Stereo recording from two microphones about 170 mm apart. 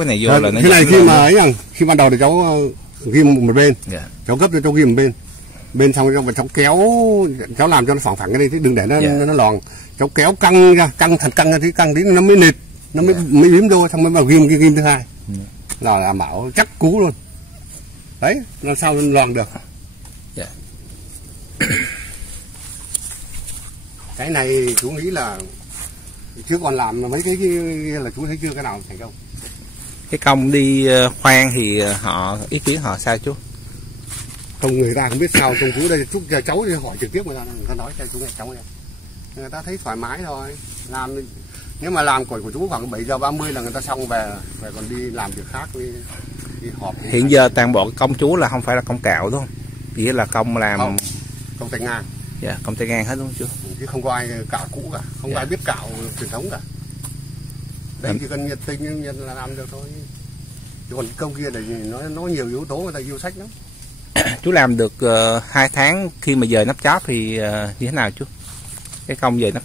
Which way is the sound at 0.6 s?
80° right.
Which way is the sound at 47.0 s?
20° left (ahead or behind).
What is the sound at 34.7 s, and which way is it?
Speech, 55° left (ahead or behind).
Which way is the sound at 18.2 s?
60° right (ahead or behind).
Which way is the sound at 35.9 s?
70° left (ahead or behind).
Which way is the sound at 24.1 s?
20° right (ahead or behind).